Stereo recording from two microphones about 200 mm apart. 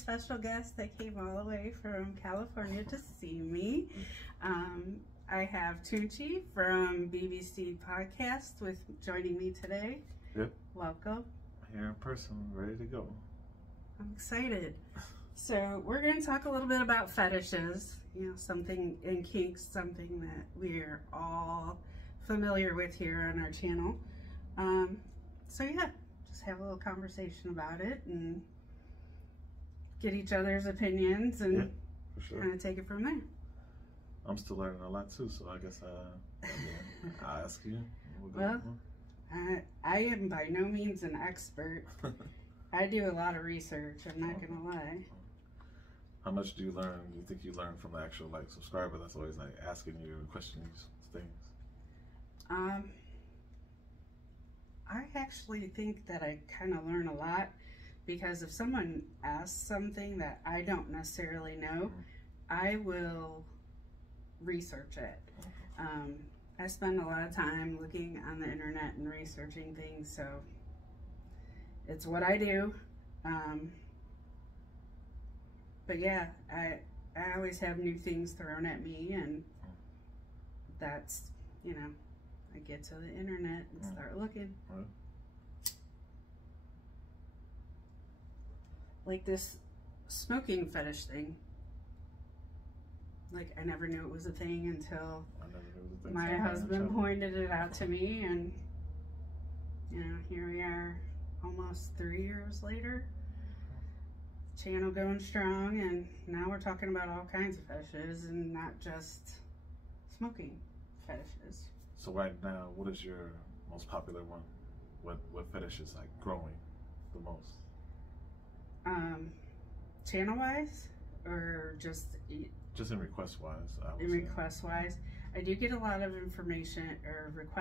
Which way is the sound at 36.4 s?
15° left (ahead or behind).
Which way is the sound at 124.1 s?
15° left (ahead or behind).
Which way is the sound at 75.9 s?
15° left (ahead or behind).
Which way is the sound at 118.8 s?
15° left (ahead or behind).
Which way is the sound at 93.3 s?
20° left (ahead or behind).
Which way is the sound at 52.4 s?
15° left (ahead or behind).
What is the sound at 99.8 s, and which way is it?
Speech, 15° left (ahead or behind).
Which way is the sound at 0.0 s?
15° left (ahead or behind).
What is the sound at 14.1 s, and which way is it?
Speech, 15° left (ahead or behind).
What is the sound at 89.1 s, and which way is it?
A woman's voice, 20° left (ahead or behind).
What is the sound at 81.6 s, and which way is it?
Speech, 15° left (ahead or behind).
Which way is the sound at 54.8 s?
15° left (ahead or behind).